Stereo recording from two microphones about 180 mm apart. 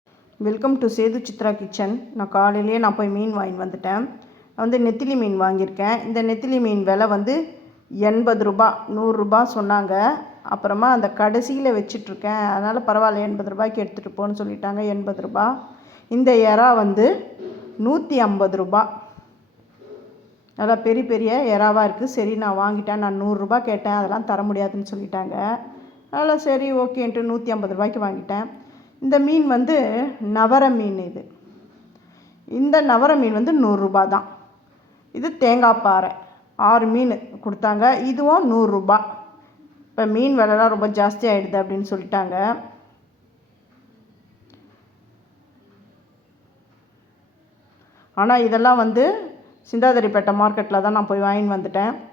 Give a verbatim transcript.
Welcome to Setu Chitra kitchen. நான் காலையிலேயே நான் போய் மீன் வாங்கிட்டு வந்துட்டேன். நான் வந்து நெத்திலி மீன் வாங்கியிருக்கேன். இந்த நெத்திலி மீன் விலை வந்து எண்பது ரூபா நூறுரூபா சொன்னாங்க. அப்புறமா அந்த கடைசியில் வச்சிட்ருக்கேன், அதனால் பரவாயில்ல எண்பது ரூபாய்க்கு எடுத்துகிட்டு போன்னு சொல்லிட்டாங்க. எண்பது ரூபா. இந்த எறா வந்து நூற்றி ஐம்பது ரூபா. நல்லா பெரிய பெரிய எறாவாக இருக்குது. சரி நான் வாங்கிட்டேன். நான் நூறுரூபா கேட்டேன், அதெல்லாம் தர முடியாதுன்னு சொல்லிட்டாங்க. அதனால் சரி ஓகேன்ட்டு நூற்றி ஐம்பது ரூபாய்க்கு வாங்கிட்டேன். இந்த மீன் வந்து நவர மீன். இது இந்த நவர மீன் வந்து நூறுரூபா தான். இது தேங்காய் பாறை ஆறு மீன் கொடுத்தாங்க. இதுவும் நூறுரூபா. இப்போ மீன் விலைலாம் ரொம்ப ஜாஸ்தி ஆகிடுது அப்படின்னு சொல்லிட்டாங்க. ஆனால் இதெல்லாம் வந்து சிந்தாதிரிப்பேட்டை மார்க்கெட்டில் தான் நான் போய் வாங்கின்னு வந்துட்டேன்.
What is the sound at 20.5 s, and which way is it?
A woman's voice, 20° left (ahead or behind).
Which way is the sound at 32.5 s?
15° left (ahead or behind).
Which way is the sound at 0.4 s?
15° left (ahead or behind).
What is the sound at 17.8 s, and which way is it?
A woman's voice, 15° left (ahead or behind).